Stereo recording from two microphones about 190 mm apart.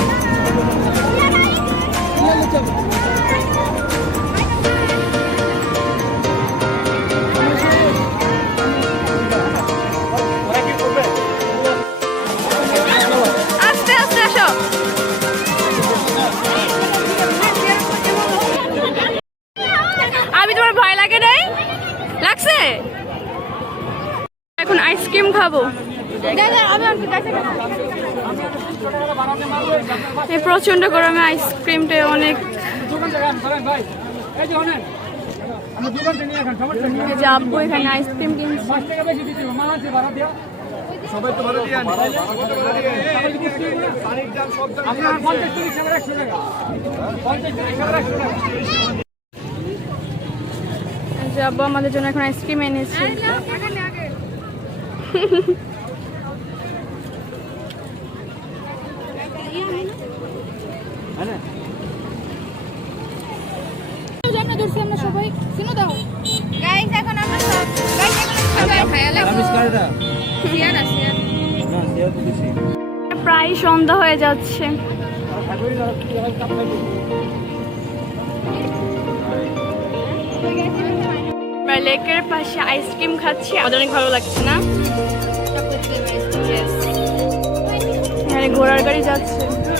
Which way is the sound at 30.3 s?
Centre (ahead or behind).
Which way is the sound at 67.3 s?
Centre (ahead or behind).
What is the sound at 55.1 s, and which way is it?
Speech, 5° left (ahead or behind).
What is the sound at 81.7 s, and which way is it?
A woman's voice, centre (ahead or behind).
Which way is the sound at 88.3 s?
Centre (ahead or behind).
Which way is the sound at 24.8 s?
5° right (ahead or behind).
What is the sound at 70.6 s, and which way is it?
Speech, 55° left (ahead or behind).